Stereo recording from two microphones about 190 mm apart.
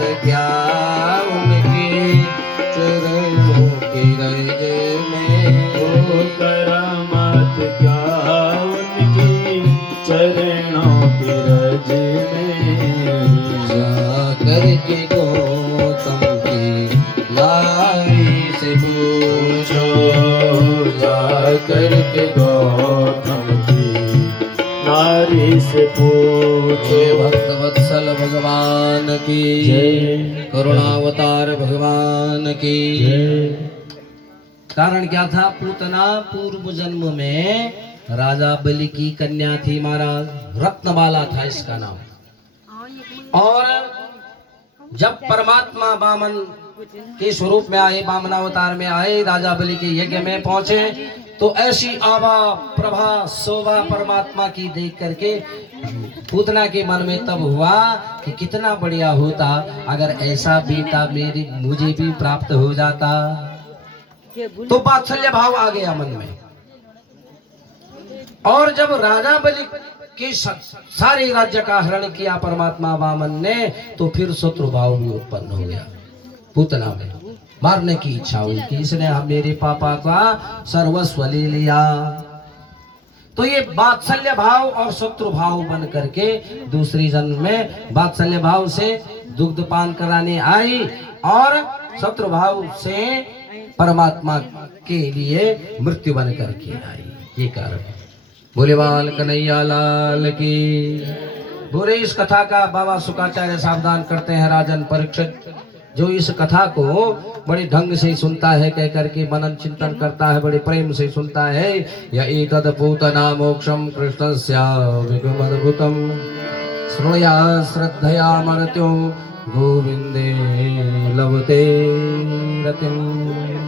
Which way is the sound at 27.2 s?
15° left (ahead or behind).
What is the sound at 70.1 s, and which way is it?
A man's voice, 55° right (ahead or behind).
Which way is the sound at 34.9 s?
60° left (ahead or behind).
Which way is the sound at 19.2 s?
55° left (ahead or behind).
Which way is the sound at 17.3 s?
30° left (ahead or behind).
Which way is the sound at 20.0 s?
10° left (ahead or behind).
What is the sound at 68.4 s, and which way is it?
A man's voice, 55° right (ahead or behind).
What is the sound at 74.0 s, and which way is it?
A man's voice, 55° right (ahead or behind).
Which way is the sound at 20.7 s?
15° left (ahead or behind).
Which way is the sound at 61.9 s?
20° left (ahead or behind).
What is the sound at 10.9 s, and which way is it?
Music, 30° left (ahead or behind).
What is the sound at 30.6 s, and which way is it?
Mantra, 5° right (ahead or behind).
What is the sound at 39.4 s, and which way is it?
Speech, 50° right (ahead or behind).